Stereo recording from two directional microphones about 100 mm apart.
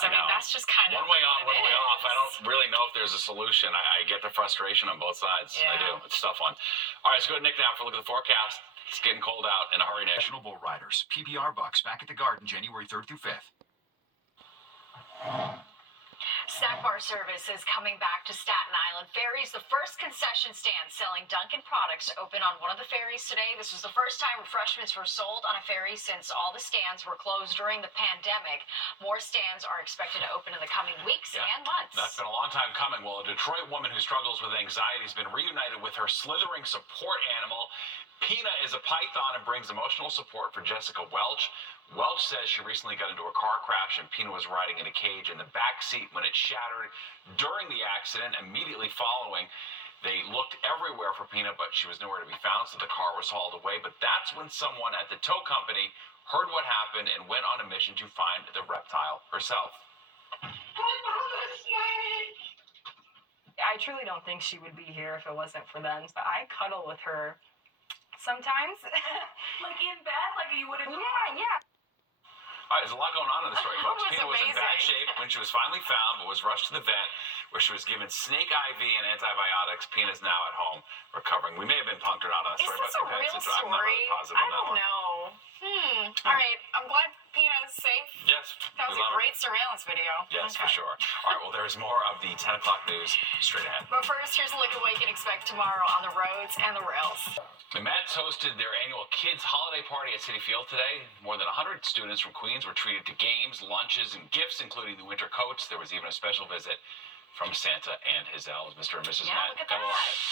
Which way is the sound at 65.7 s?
20° right (ahead or behind).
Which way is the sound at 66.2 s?
20° right (ahead or behind).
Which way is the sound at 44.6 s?
20° right (ahead or behind).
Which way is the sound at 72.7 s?
20° right (ahead or behind).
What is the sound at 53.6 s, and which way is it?
Speech, 15° right (ahead or behind).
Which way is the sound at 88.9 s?
30° right (ahead or behind).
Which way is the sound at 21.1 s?
15° right (ahead or behind).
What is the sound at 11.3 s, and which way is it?
Speech, 20° left (ahead or behind).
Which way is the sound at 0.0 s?
20° right (ahead or behind).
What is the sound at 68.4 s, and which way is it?
A man's voice, 20° right (ahead or behind).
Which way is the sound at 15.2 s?
20° right (ahead or behind).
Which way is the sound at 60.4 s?
20° right (ahead or behind).